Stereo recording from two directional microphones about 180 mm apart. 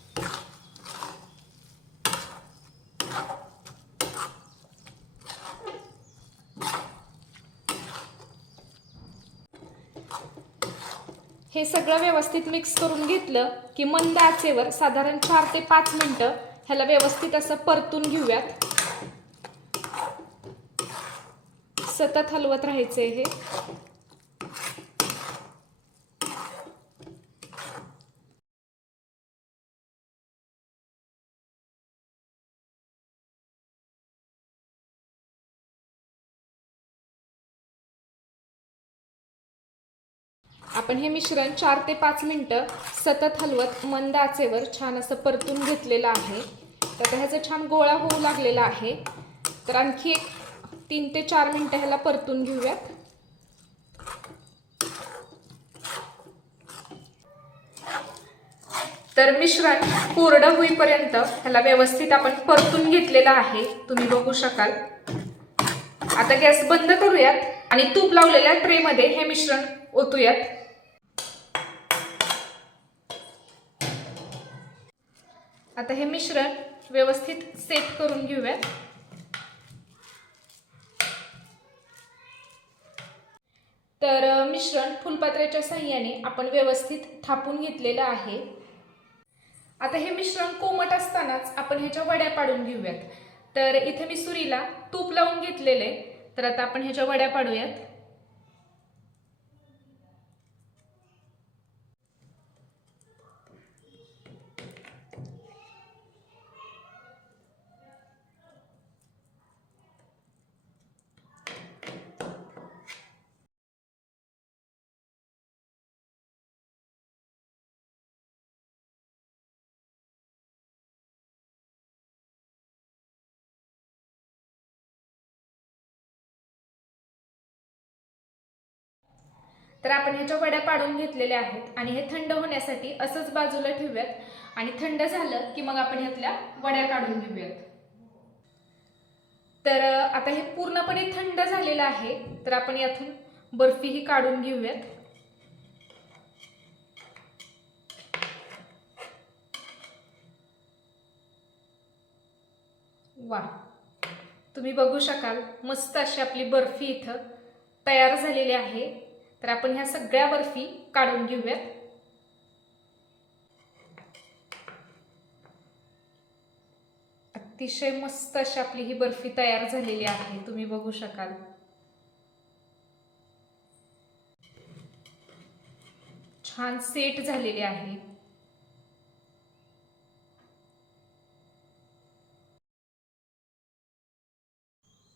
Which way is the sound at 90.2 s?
15° left (ahead or behind).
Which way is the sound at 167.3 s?
15° left (ahead or behind).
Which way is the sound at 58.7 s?
5° left (ahead or behind).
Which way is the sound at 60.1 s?
5° left (ahead or behind).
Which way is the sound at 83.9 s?
25° right (ahead or behind).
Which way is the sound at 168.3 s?
15° left (ahead or behind).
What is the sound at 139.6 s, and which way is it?
A woman's voice, 15° left (ahead or behind).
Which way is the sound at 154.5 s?
10° left (ahead or behind).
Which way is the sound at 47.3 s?
25° right (ahead or behind).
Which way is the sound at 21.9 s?
30° right (ahead or behind).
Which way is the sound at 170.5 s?
10° left (ahead or behind).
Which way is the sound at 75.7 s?
5° left (ahead or behind).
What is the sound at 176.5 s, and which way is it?
A woman's voice, 10° left (ahead or behind).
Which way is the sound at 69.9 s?
5° left (ahead or behind).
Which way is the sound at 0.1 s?
Centre (ahead or behind).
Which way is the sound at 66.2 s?
5° left (ahead or behind).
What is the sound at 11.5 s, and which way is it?
A woman's voice, 30° right (ahead or behind).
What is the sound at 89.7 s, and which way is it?
A woman's voice, 10° right (ahead or behind).